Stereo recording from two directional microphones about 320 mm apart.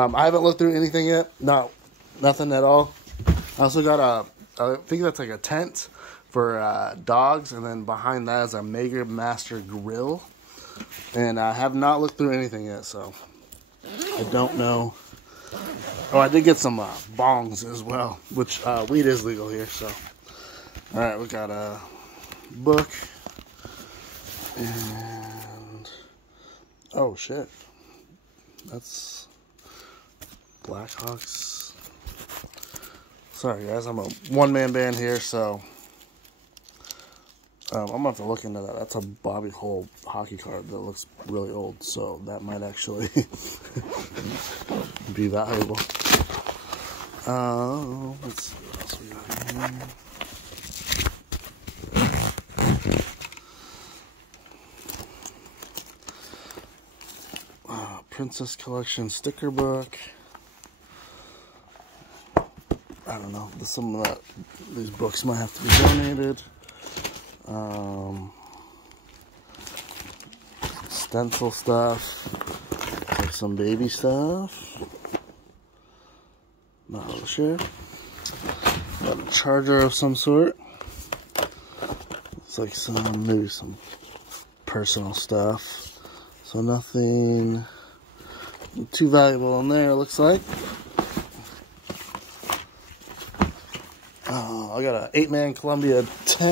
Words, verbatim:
Um, I haven't looked through anything yet. No, nothing at all. I also got a, I think that's like a tent for uh, dogs, and then behind that is a Mega Master grill. And I have not looked through anything yet, so I don't know. Oh, I did get some uh, bongs as well, which uh, weed is legal here. So, all right, we got a book, and oh shit, that's Blackhawks. Sorry guys, I'm a one-man band here, so um, I'm gonna have to look into that. That's a Bobby Hull hockey card that looks really old, so that might actually be valuable. Uh, let's see what else we got here. Uh, Princess Collection sticker book. I don't know. Some of that, these books might have to be donated. Um, stencil stuff. Like some baby stuff. Not really sure. Got a charger of some sort. It's like some, maybe some personal stuff. So nothing too valuable in there, it looks like. Oh, I got an eight man Columbia tent.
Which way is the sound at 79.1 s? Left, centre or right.
Centre.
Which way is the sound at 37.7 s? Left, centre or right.
Centre.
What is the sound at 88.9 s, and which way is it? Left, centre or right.
Speech, centre.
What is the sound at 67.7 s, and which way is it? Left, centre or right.
Speech, centre.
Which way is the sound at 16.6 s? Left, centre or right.
Centre.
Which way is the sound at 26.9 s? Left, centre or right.
Centre.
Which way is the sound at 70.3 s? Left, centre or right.
Centre.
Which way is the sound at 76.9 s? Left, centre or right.
Left.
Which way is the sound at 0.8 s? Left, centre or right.
Centre.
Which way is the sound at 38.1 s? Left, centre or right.
Centre.